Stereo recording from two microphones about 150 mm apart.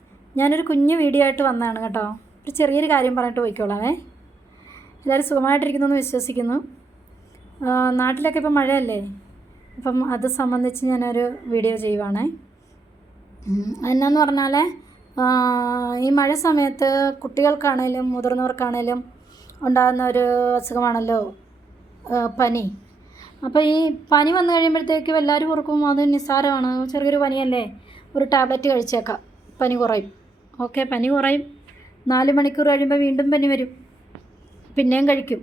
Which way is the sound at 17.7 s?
20° left (ahead or behind).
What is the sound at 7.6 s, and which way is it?
A woman's voice, 20° left (ahead or behind).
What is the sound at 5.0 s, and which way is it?
A woman's voice, 15° left (ahead or behind).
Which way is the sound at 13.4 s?
20° left (ahead or behind).